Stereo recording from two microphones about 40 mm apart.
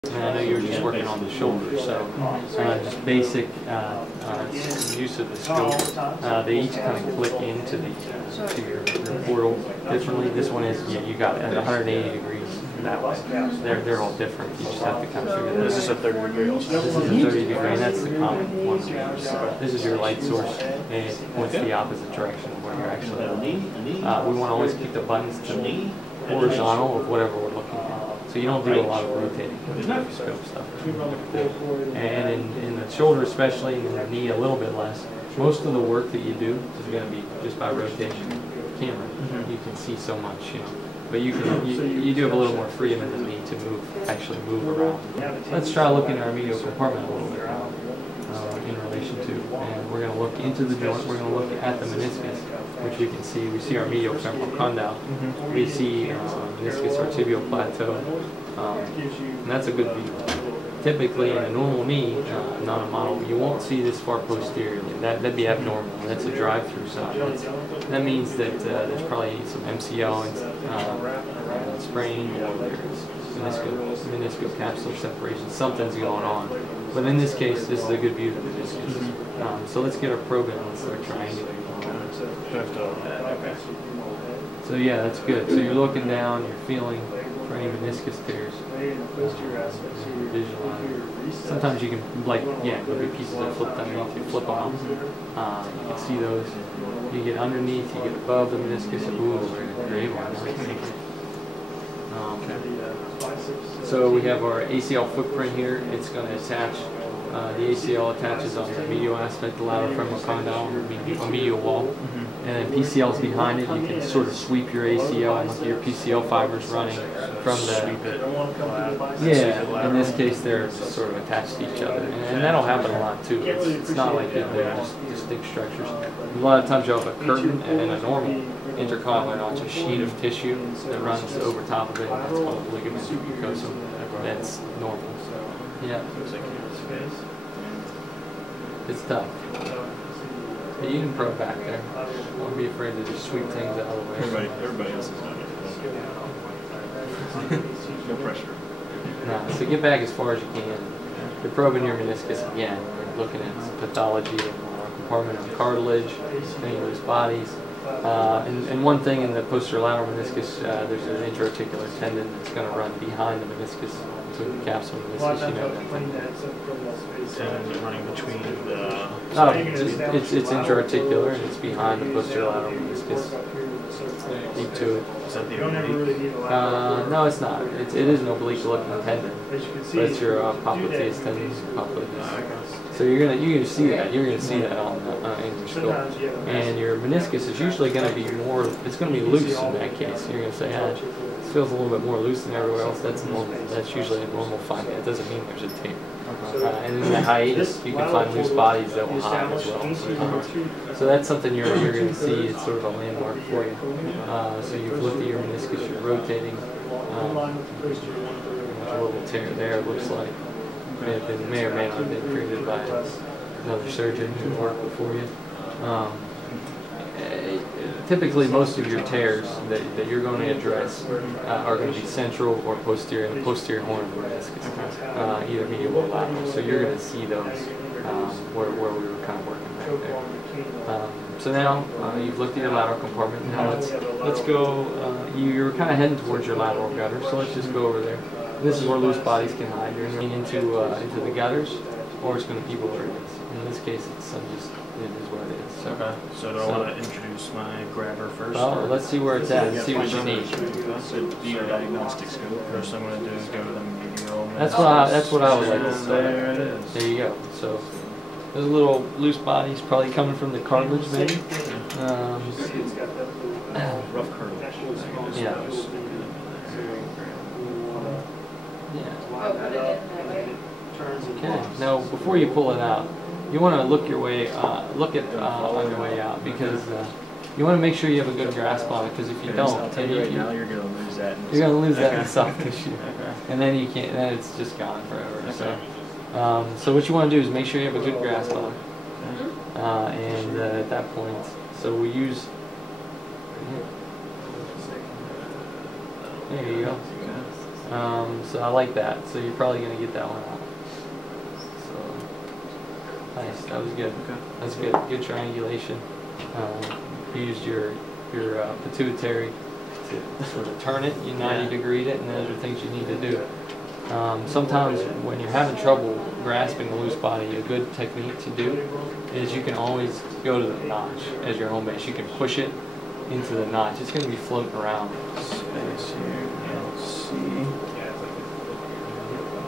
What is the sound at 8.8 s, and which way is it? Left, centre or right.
Speech, centre.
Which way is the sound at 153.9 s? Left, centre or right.
Centre.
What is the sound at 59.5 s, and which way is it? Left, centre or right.
Speech, centre.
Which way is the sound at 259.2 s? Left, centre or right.
Centre.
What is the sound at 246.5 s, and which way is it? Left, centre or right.
Speech, centre.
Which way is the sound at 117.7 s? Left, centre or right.
Centre.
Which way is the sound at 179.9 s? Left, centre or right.
Centre.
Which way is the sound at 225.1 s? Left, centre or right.
Centre.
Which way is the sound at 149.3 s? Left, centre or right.
Centre.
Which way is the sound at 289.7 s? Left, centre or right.
Centre.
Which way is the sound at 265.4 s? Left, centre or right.
Centre.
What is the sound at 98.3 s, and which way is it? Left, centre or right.
Speech, centre.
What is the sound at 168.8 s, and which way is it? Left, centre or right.
Speech, centre.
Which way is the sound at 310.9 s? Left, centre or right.
Centre.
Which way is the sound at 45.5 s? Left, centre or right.
Centre.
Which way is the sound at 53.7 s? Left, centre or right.
Centre.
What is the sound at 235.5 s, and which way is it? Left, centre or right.
Speech, centre.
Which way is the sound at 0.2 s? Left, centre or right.
Centre.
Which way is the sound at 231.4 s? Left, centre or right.
Centre.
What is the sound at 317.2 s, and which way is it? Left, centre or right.
Speech, right.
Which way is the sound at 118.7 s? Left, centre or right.
Centre.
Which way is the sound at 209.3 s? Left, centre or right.
Centre.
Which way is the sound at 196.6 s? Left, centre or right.
Centre.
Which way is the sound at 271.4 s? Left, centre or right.
Centre.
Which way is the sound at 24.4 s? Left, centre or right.
Centre.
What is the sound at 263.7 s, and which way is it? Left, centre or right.
Music, centre.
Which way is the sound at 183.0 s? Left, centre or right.
Centre.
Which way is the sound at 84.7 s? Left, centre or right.
Centre.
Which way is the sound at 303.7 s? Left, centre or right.
Centre.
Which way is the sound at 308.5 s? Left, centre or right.
Centre.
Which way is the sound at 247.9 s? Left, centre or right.
Centre.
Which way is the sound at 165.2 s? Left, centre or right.
Centre.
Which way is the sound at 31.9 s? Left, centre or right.
Centre.